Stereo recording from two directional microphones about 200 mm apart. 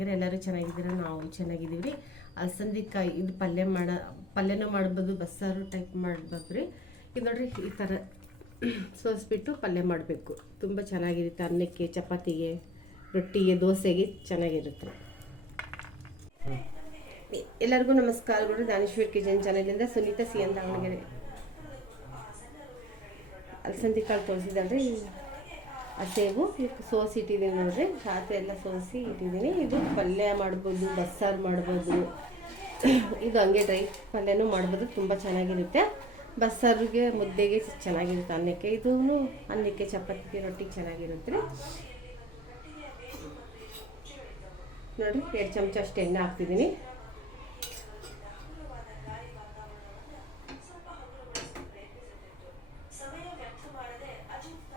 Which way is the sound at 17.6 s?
55° right (ahead or behind).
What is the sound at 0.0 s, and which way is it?
A woman's voice, 60° left (ahead or behind).